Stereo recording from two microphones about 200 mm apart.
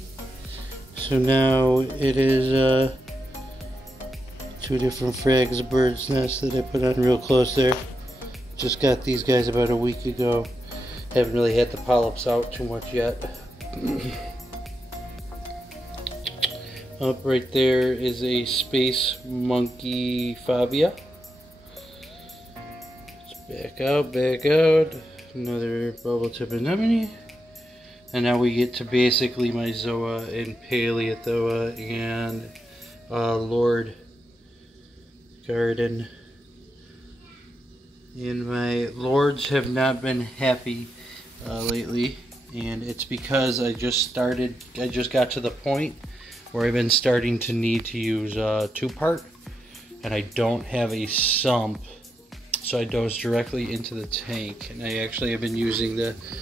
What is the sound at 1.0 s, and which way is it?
Speech, 20° right (ahead or behind).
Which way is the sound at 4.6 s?
20° right (ahead or behind).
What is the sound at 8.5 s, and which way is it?
Speech, 15° left (ahead or behind).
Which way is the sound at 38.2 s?
Centre (ahead or behind).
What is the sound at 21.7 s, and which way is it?
Music, centre (ahead or behind).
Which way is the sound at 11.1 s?
Centre (ahead or behind).